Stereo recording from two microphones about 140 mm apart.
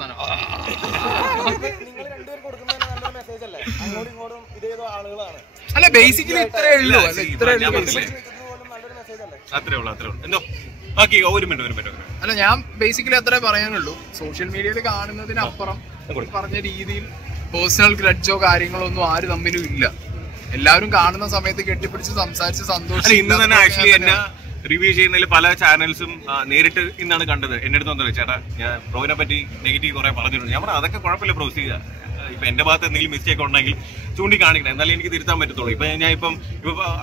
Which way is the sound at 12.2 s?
20° left (ahead or behind).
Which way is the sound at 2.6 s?
30° left (ahead or behind).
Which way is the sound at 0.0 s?
40° left (ahead or behind).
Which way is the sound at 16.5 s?
20° left (ahead or behind).